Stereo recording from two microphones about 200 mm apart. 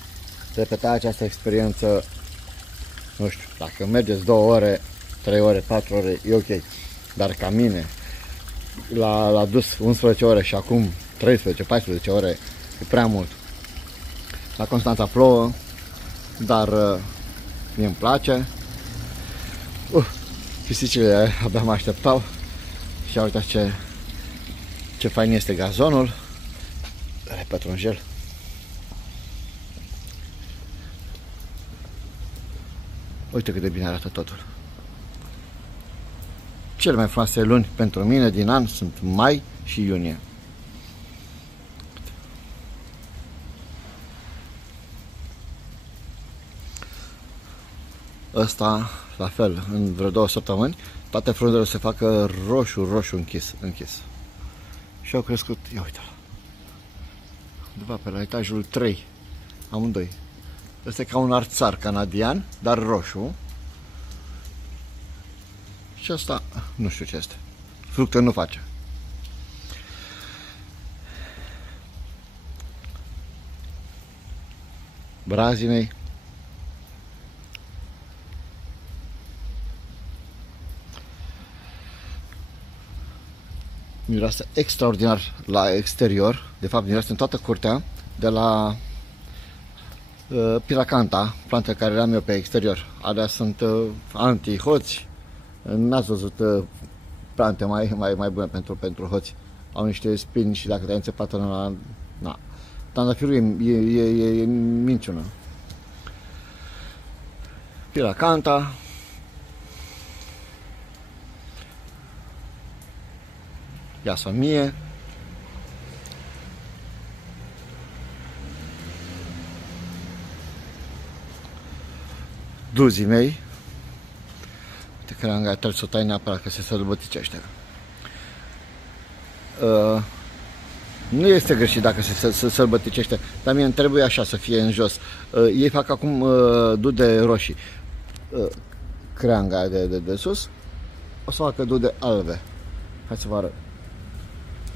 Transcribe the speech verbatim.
repeta această experiență, nu știu, dacă mergeți două ore, trei ore, patru ore, e ok. Dar ca mine, la, la dus unsprezece ore și acum treisprezece paisprezece ore, e prea mult. La Constanța plouă, dar mie îmi place. Uh, pisicile abia mă așteptau. Și uitați ce, ce fain este gazonul. Repătrunjel. Uite cât de bine arată totul. Cele mai frumoase luni pentru mine din an sunt mai și iunie. Ăsta, la fel, în vreo două săptămâni, toate frunzele se facă roșu, roșu închis, închis. Și au crescut, ia uite-l. Undeva pe la etajul trei, amândoi. Ăsta e ca un arțar canadian, dar roșu. Și asta, nu știu ce este. Fructe nu face. Brazii mei. Miroase extraordinar la exterior. De fapt, miroase în toată curtea de la uh, Piracanta, plante care le-am eu pe exterior. Alea sunt uh, anti-hoți. N-ați văzut uh, plante mai, mai, mai bune pentru, pentru hoți. Au niște spini și dacă te-ai înțepat până la... Na. Trandafirul e, e, e, e minciună. Piracanta. Iasomie. Duzii mei. Uite că am trebuie să o tai neapărat că se sălbătice ăștia. Uh, nu este greșit dacă se, se sălbăticește, dar mie îmi trebuie așa să fie în jos. Uh, ei fac acum uh, dude roșii. Uh, creanga de, de, de sus o să facă dude albe. Hai să vă arăt.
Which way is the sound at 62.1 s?
10° left (ahead or behind).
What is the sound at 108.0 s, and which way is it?
Speech, 5° left (ahead or behind).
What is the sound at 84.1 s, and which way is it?
Speech, 35° left (ahead or behind).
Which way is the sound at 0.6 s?
15° left (ahead or behind).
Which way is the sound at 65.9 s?
25° left (ahead or behind).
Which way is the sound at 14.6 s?
Centre (ahead or behind).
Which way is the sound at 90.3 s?
10° left (ahead or behind).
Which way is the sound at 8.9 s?
10° left (ahead or behind).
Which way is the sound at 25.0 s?
5° left (ahead or behind).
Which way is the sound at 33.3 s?
5° left (ahead or behind).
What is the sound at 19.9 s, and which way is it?
Speech, 15° right (ahead or behind).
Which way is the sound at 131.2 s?
10° left (ahead or behind).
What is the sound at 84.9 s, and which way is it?
Speech, 20° left (ahead or behind).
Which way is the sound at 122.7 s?
15° left (ahead or behind).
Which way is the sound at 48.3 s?
10° left (ahead or behind).